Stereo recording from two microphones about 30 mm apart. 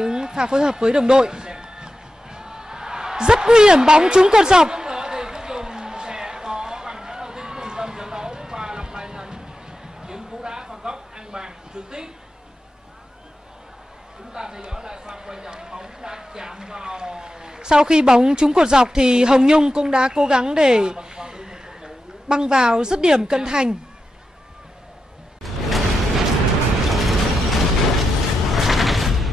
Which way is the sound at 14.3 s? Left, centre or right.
Right.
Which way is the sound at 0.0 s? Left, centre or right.
Right.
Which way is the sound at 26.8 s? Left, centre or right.
Centre.